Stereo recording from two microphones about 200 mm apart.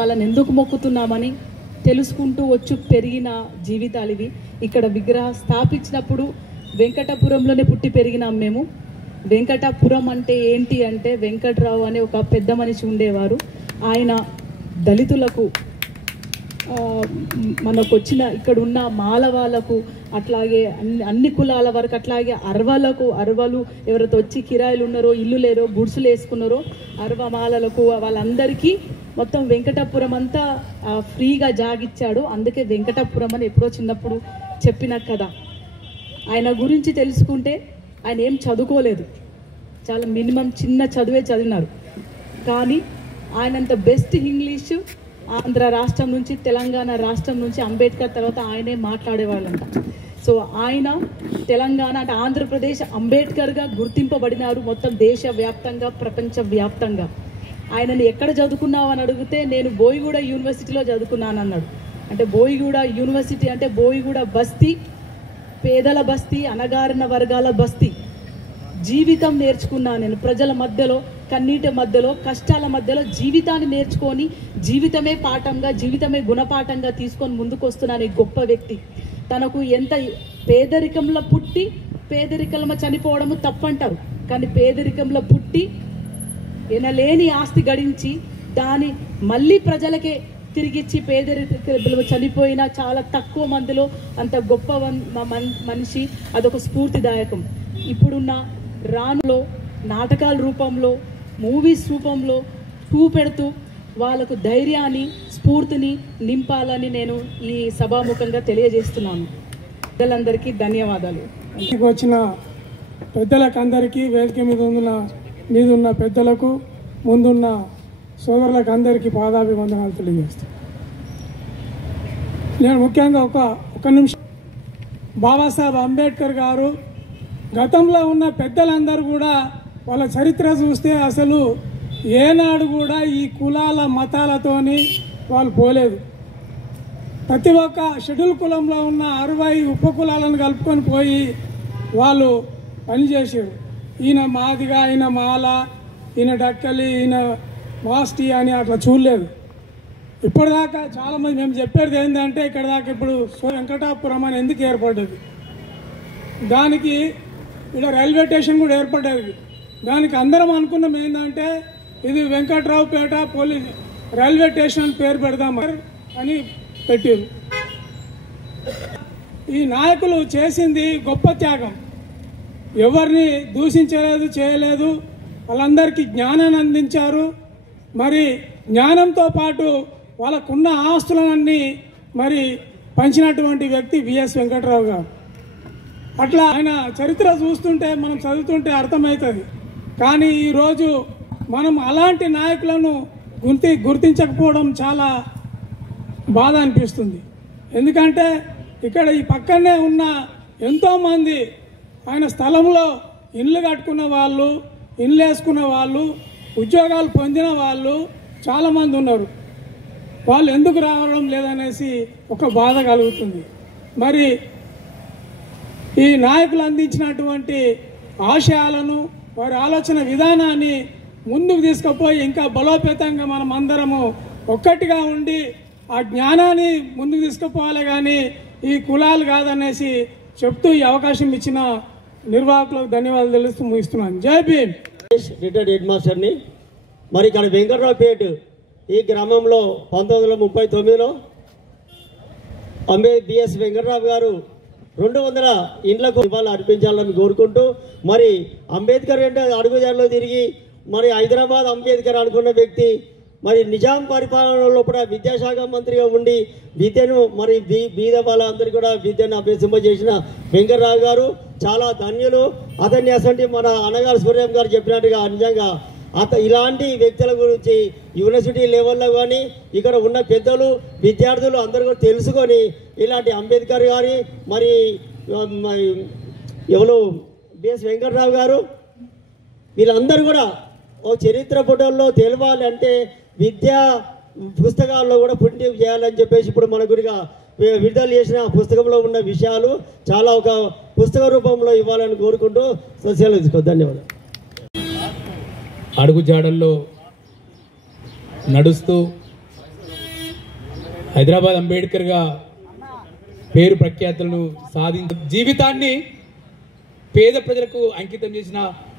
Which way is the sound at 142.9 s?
55° left (ahead or behind).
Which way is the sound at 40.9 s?
45° left (ahead or behind).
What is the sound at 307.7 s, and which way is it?
A man's voice, 55° left (ahead or behind).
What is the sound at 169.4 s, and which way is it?
A man's voice, 55° left (ahead or behind).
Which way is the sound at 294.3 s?
65° right (ahead or behind).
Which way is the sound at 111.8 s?
55° left (ahead or behind).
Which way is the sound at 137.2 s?
55° left (ahead or behind).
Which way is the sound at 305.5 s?
55° left (ahead or behind).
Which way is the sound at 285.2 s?
50° left (ahead or behind).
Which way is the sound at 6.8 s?
45° left (ahead or behind).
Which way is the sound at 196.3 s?
55° left (ahead or behind).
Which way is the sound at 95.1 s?
40° left (ahead or behind).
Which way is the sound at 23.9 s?
45° left (ahead or behind).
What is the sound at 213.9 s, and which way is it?
A man's voice, 50° left (ahead or behind).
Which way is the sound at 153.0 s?
55° left (ahead or behind).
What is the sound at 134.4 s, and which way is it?
A woman's voice, 55° left (ahead or behind).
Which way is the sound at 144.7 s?
55° left (ahead or behind).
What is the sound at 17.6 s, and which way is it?
A woman's voice, 45° left (ahead or behind).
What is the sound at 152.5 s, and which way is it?
Speech, 30° left (ahead or behind).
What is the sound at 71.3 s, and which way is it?
A woman's voice, 45° left (ahead or behind).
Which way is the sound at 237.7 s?
50° left (ahead or behind).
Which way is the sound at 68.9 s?
40° left (ahead or behind).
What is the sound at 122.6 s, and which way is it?
A woman's voice, 55° left (ahead or behind).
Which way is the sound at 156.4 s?
55° left (ahead or behind).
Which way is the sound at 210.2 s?
55° left (ahead or behind).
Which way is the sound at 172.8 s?
55° left (ahead or behind).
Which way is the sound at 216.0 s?
55° left (ahead or behind).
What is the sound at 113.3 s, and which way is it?
A woman's voice, 55° left (ahead or behind).